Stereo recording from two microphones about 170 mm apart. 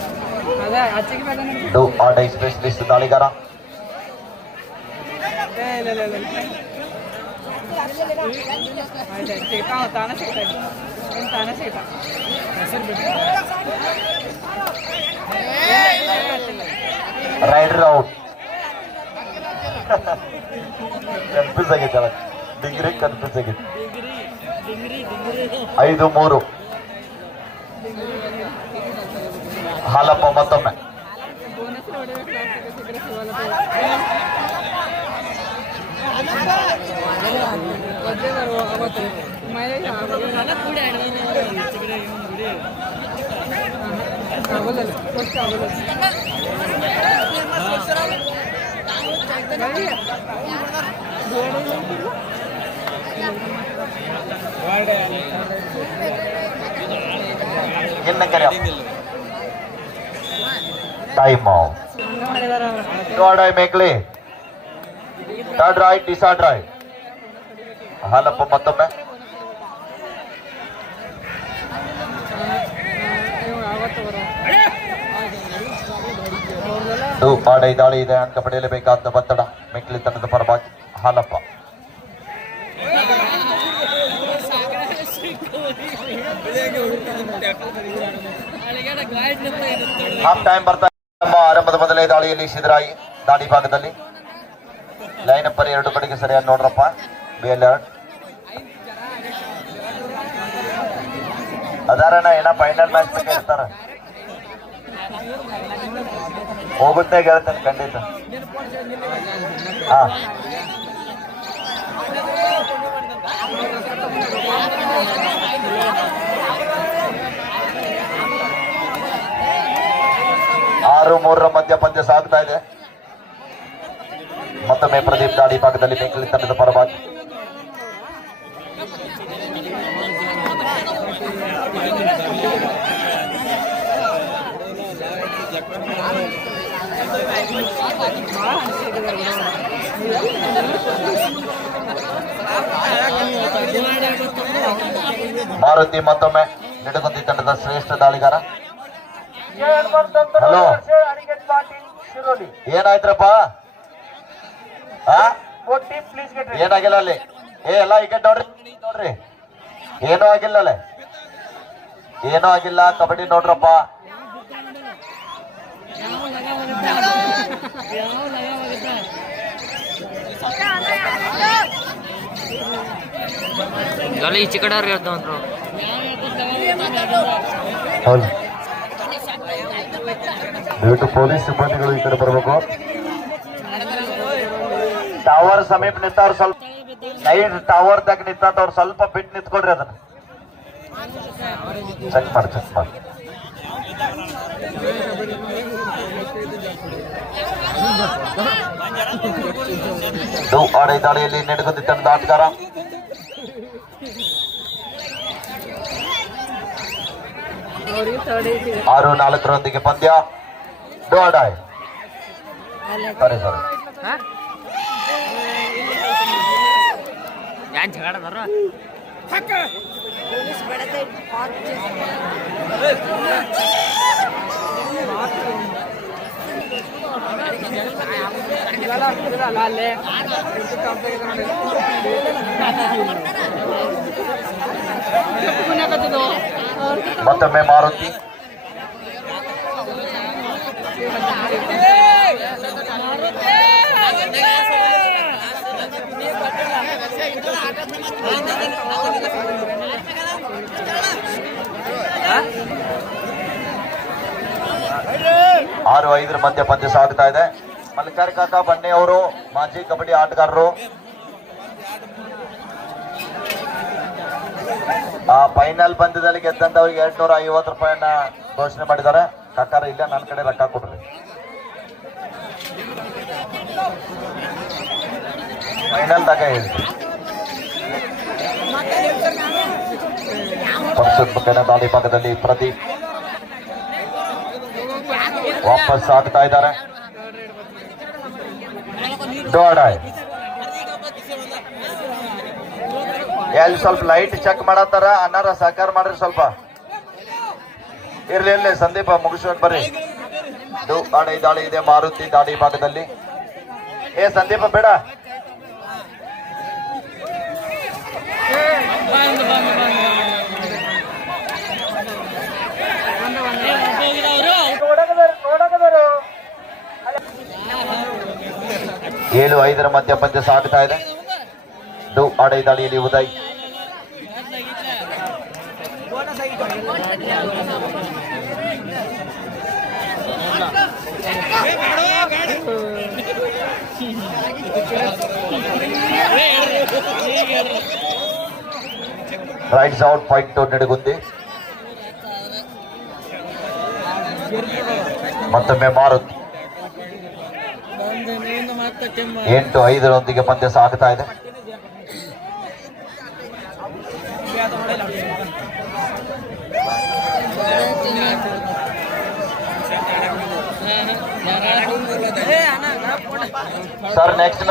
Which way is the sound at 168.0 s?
65° right (ahead or behind).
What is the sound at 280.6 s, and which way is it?
A man's voice, 25° right (ahead or behind).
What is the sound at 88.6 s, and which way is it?
Speech, 70° right (ahead or behind).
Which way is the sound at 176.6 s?
30° right (ahead or behind).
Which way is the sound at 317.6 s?
45° right (ahead or behind).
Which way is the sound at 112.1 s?
25° right (ahead or behind).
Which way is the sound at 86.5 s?
90° right.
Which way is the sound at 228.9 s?
15° left (ahead or behind).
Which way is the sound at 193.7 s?
40° left (ahead or behind).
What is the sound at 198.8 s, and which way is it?
Chatter, 45° left (ahead or behind).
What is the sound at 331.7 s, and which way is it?
Speech, 45° left (ahead or behind).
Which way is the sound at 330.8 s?
60° left (ahead or behind).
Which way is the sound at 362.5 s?
35° right (ahead or behind).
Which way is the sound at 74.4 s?
90° right.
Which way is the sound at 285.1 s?
20° right (ahead or behind).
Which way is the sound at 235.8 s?
Centre (ahead or behind).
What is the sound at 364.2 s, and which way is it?
A man's voice, 5° right (ahead or behind).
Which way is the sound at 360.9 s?
60° right (ahead or behind).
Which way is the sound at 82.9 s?
80° right.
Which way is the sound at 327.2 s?
25° right (ahead or behind).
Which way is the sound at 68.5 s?
5° right (ahead or behind).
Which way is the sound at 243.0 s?
65° right (ahead or behind).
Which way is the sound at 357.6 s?
60° right (ahead or behind).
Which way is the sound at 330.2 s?
45° left (ahead or behind).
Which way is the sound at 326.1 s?
20° right (ahead or behind).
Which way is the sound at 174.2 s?
Centre (ahead or behind).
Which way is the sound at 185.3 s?
25° right (ahead or behind).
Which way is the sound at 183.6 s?
25° right (ahead or behind).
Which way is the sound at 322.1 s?
15° right (ahead or behind).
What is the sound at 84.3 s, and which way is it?
Chatter, 65° right (ahead or behind).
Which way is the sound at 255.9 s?
Centre (ahead or behind).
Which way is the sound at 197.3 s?
40° right (ahead or behind).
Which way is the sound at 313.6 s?
55° right (ahead or behind).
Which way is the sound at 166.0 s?
70° right (ahead or behind).